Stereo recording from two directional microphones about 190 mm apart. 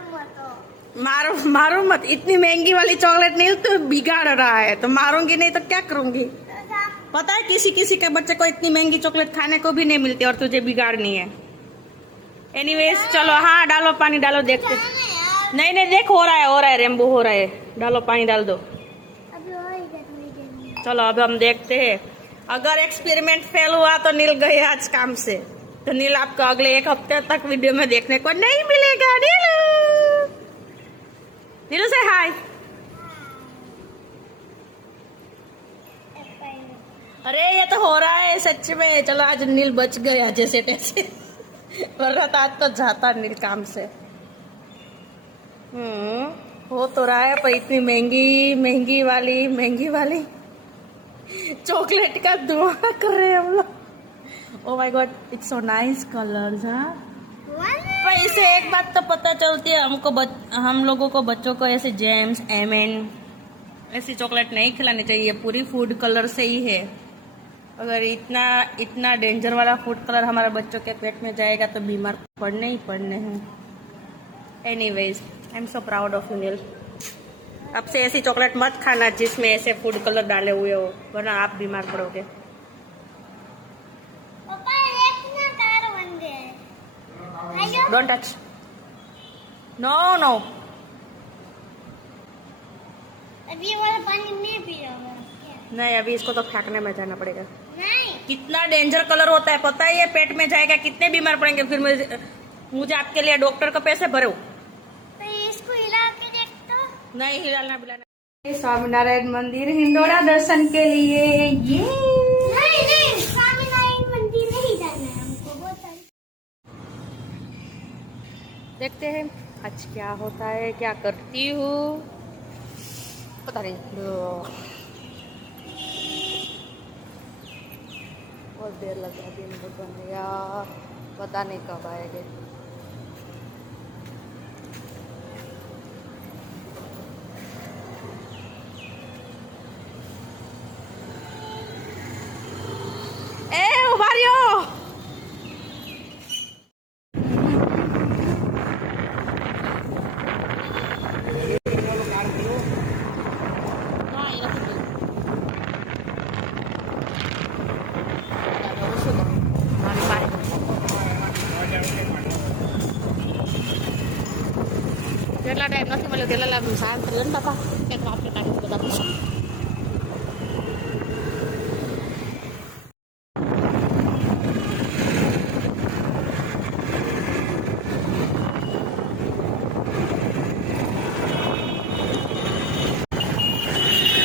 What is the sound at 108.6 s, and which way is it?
Speech, 5° right (ahead or behind).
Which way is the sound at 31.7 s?
5° right (ahead or behind).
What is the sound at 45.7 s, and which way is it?
Speech, 10° right (ahead or behind).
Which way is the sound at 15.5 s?
Centre (ahead or behind).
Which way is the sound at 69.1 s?
15° right (ahead or behind).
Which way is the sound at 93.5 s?
35° left (ahead or behind).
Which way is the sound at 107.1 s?
20° right (ahead or behind).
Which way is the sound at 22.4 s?
10° right (ahead or behind).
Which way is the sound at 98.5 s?
15° right (ahead or behind).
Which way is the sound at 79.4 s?
10° right (ahead or behind).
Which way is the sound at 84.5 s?
30° left (ahead or behind).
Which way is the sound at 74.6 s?
15° right (ahead or behind).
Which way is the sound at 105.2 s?
55° left (ahead or behind).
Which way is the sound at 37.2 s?
20° right (ahead or behind).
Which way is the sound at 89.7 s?
20° right (ahead or behind).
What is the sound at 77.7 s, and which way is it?
A woman's voice, 10° left (ahead or behind).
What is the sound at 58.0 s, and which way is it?
A woman's voice, 20° right (ahead or behind).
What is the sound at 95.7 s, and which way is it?
A woman's voice, 15° right (ahead or behind).